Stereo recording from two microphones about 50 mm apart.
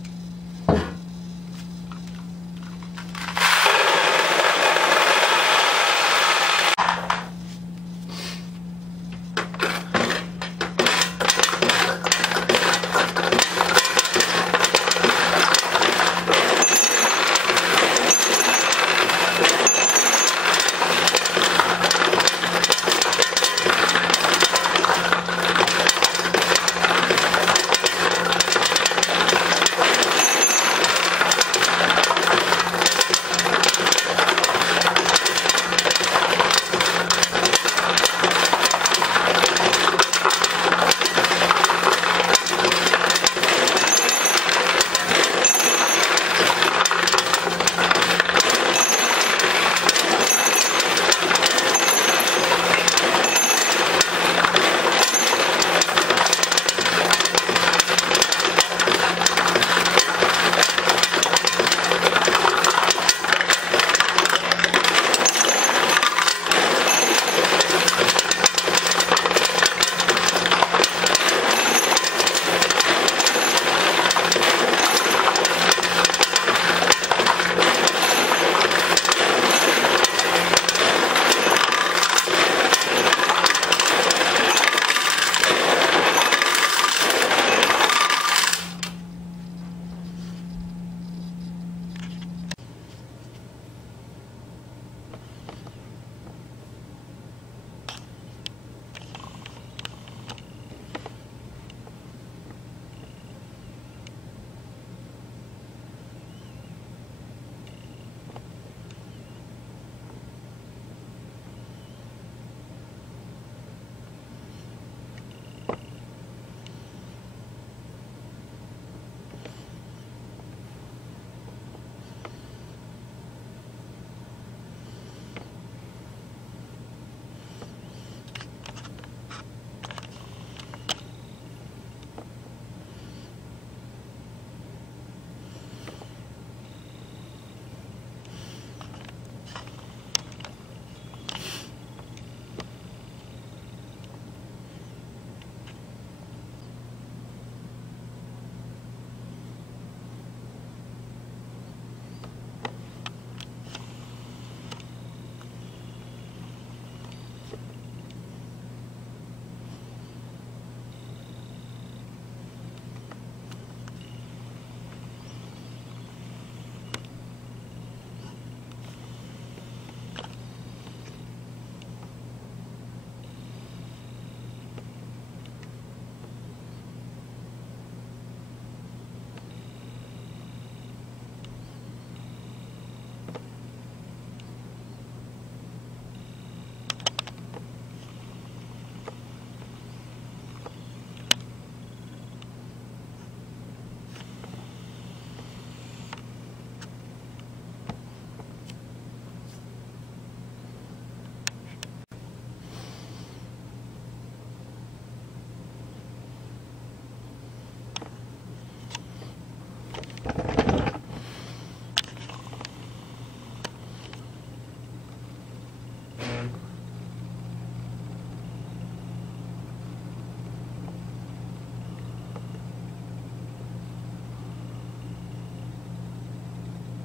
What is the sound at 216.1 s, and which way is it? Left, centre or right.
Vehicle, right.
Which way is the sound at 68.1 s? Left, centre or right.
Centre.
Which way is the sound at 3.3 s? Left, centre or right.
Centre.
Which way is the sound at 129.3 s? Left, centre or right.
Centre.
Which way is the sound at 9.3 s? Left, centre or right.
Centre.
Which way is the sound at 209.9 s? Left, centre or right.
Centre.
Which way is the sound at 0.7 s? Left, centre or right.
Centre.